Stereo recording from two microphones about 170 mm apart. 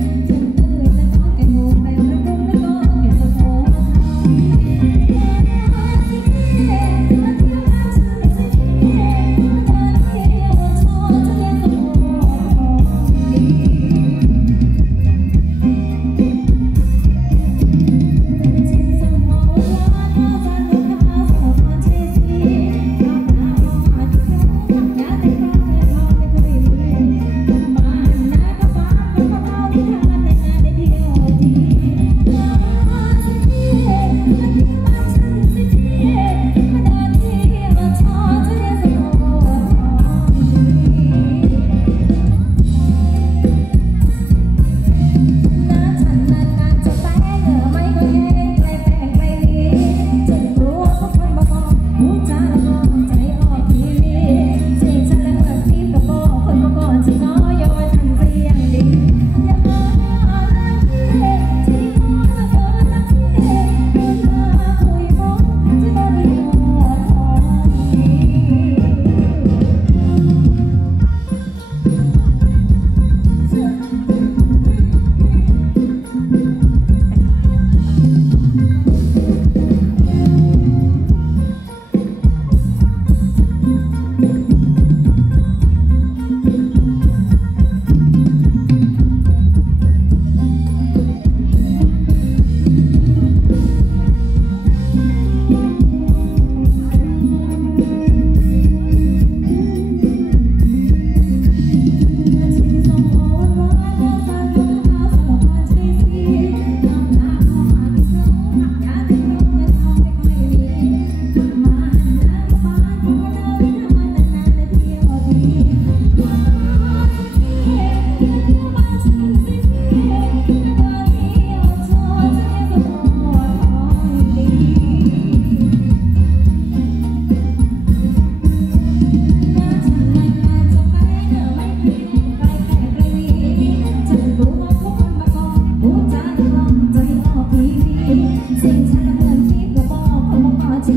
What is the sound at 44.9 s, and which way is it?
Music, 15° right (ahead or behind).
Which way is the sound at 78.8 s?
15° left (ahead or behind).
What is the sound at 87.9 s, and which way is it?
Music, 5° right (ahead or behind).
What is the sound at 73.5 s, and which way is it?
Music, 20° left (ahead or behind).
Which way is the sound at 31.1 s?
35° right (ahead or behind).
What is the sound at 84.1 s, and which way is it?
Music, 10° left (ahead or behind).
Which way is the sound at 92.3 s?
35° right (ahead or behind).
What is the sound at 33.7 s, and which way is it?
Music, 25° right (ahead or behind).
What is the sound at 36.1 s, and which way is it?
Music, centre (ahead or behind).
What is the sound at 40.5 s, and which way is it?
Music, 15° left (ahead or behind).